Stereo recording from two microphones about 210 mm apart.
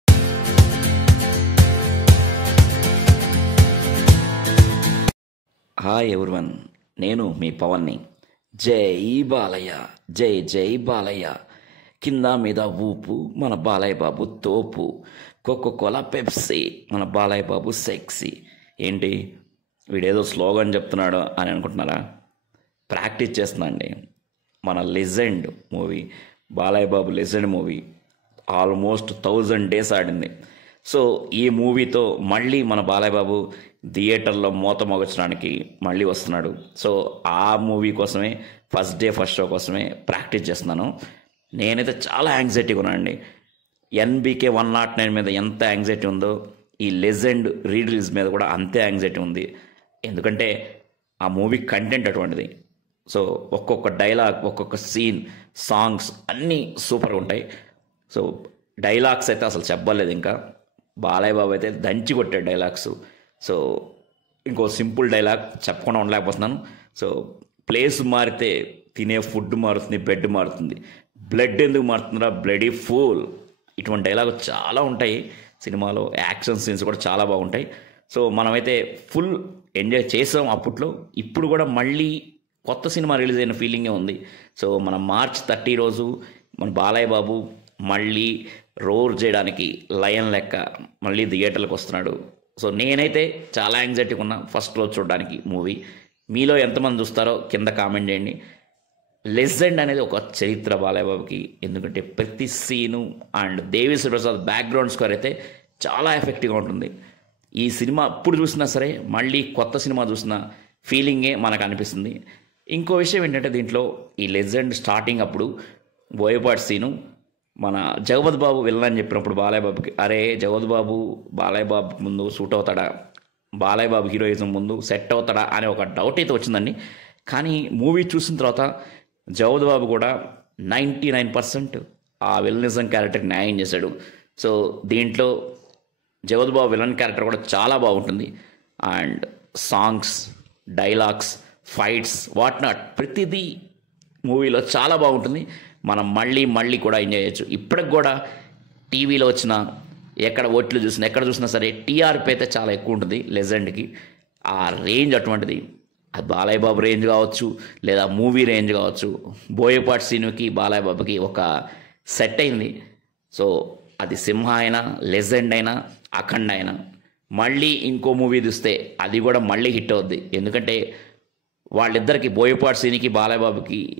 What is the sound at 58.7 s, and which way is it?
A man's voice, 50° right (ahead or behind).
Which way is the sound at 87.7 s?
50° right (ahead or behind).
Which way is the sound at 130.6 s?
50° right (ahead or behind).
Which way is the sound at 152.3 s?
45° right (ahead or behind).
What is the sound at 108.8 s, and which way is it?
A man's voice, 50° right (ahead or behind).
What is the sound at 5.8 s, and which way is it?
A man's voice, 45° right (ahead or behind).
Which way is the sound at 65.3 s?
50° right (ahead or behind).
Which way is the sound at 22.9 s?
45° right (ahead or behind).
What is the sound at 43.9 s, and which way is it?
A man's voice, 50° right (ahead or behind).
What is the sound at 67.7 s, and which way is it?
A man's voice, 45° right (ahead or behind).